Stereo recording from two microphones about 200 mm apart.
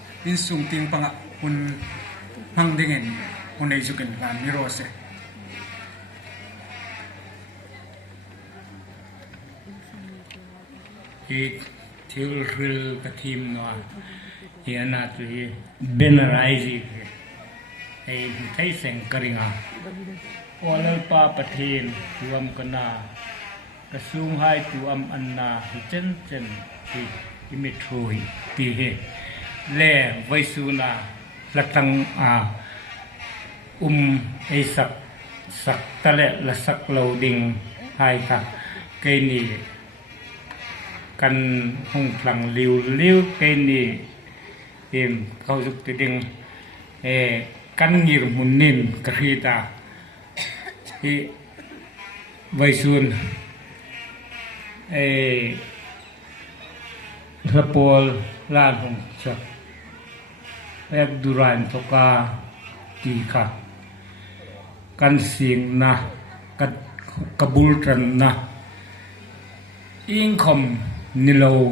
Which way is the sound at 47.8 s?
65° right (ahead or behind).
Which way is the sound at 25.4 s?
80° right.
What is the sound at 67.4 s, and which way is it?
A man's voice, 65° right (ahead or behind).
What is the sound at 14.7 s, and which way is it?
A man's voice, 60° right (ahead or behind).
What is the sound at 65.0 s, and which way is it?
A man's voice, 55° right (ahead or behind).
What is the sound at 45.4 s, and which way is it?
Speech, 60° right (ahead or behind).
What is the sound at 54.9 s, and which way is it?
A man's voice, 60° right (ahead or behind).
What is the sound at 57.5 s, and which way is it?
A man's voice, 60° right (ahead or behind).